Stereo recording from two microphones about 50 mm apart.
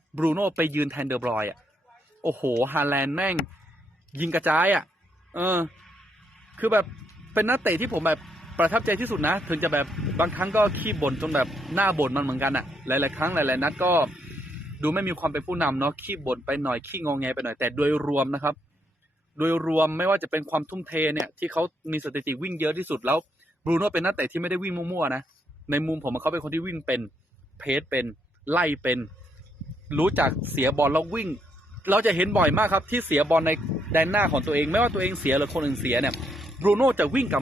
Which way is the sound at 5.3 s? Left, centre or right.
Right.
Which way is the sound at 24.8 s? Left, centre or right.
Right.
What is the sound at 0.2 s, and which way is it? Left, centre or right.
A man's voice, right.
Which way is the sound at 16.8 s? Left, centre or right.
Right.